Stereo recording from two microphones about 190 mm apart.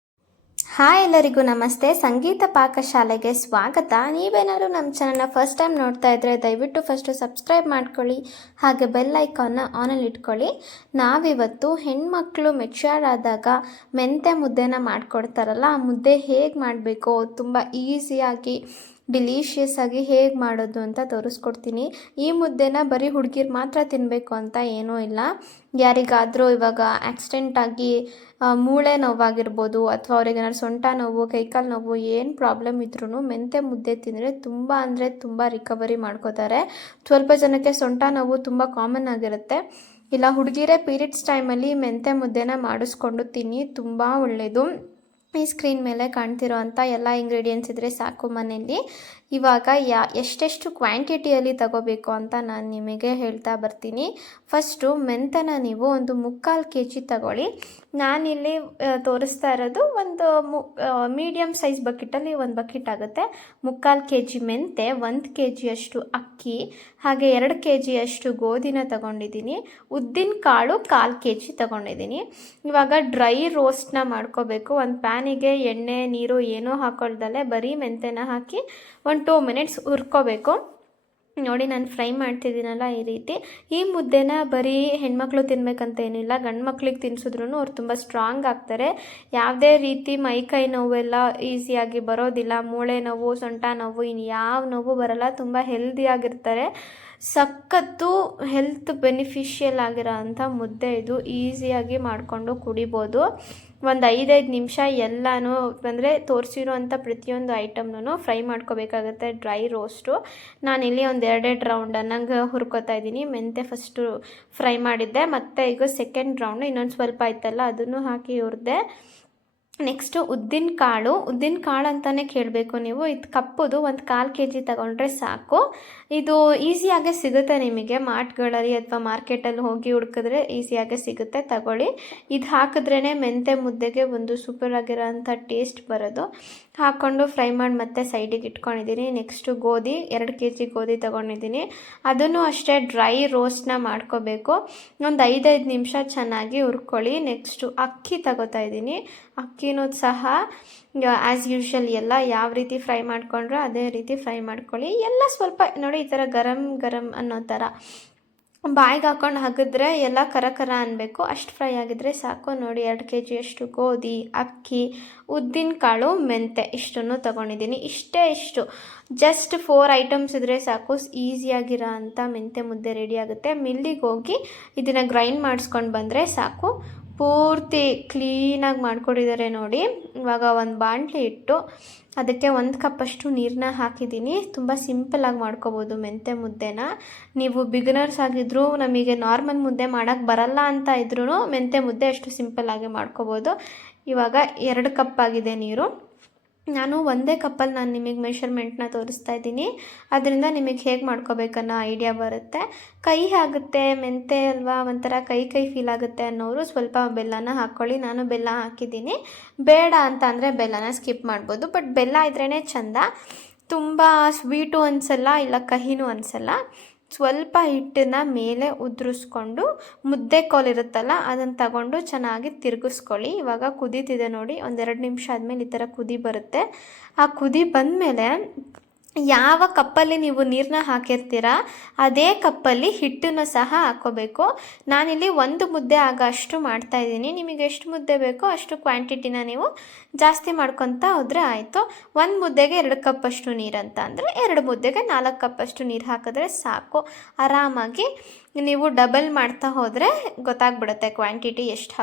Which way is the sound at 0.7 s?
15° left (ahead or behind).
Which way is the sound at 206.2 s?
10° left (ahead or behind).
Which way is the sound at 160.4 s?
10° left (ahead or behind).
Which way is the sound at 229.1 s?
10° left (ahead or behind).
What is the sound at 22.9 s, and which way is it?
A woman's voice, 20° left (ahead or behind).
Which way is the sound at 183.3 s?
10° left (ahead or behind).